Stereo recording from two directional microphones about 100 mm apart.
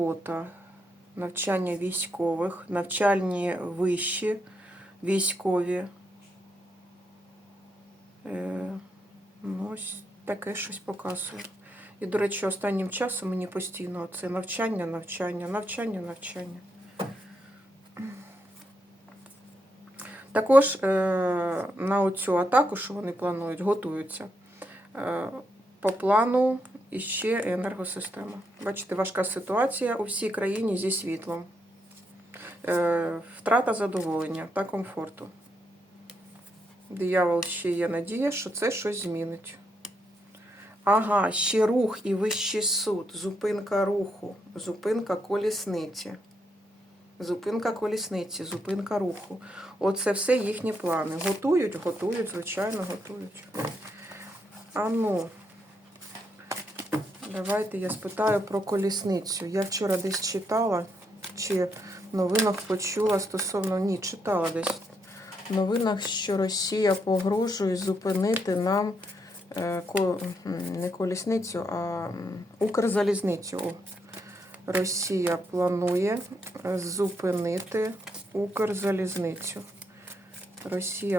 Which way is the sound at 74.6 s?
30° right (ahead or behind).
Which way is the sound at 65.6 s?
50° left (ahead or behind).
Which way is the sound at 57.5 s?
20° right (ahead or behind).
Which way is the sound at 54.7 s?
25° right (ahead or behind).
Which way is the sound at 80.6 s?
25° right (ahead or behind).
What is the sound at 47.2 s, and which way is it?
Speech, centre (ahead or behind).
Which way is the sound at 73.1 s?
15° right (ahead or behind).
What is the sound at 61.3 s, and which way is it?
Speech, 30° right (ahead or behind).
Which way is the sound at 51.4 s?
25° right (ahead or behind).